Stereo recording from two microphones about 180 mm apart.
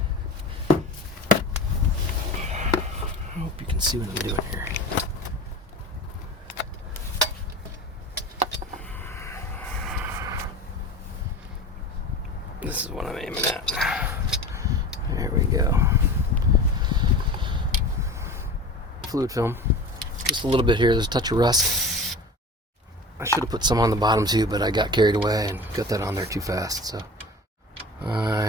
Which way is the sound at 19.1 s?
20° right (ahead or behind).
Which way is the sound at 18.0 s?
15° right (ahead or behind).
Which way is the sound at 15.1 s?
20° right (ahead or behind).